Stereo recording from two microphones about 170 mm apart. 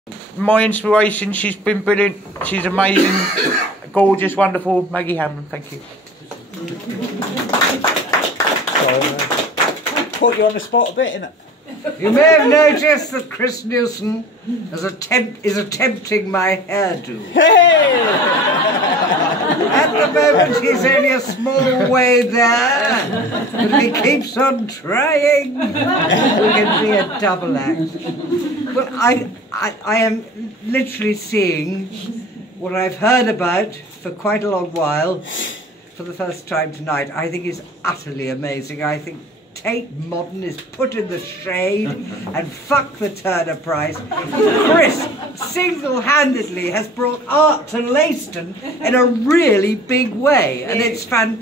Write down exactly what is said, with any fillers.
My inspiration, she's been brilliant, she's amazing, gorgeous, wonderful, Maggie Hamlin, thank you. So, uh, put you on the spot a bit, innit? You may have noticed that Chris Nilsson is, attempt, is attempting my hairdo. Hey! At the moment he's only a small way there, but if he keeps on trying, we can be a double act. Well, I, I, I am literally seeing what I've heard about for quite a long while for the first time tonight. I think is utterly amazing. I think Tate Modern is put in the shade and fuck the Turner Prize. Chris single-handedly has brought art to Leiston in a really big way, and it's fantastic.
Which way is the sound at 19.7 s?
20° left (ahead or behind).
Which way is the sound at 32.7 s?
15° left (ahead or behind).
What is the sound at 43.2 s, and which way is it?
Speech, 15° left (ahead or behind).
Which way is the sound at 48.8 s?
15° left (ahead or behind).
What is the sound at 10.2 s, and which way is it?
Speech, 75° left (ahead or behind).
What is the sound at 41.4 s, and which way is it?
Speech, 15° left (ahead or behind).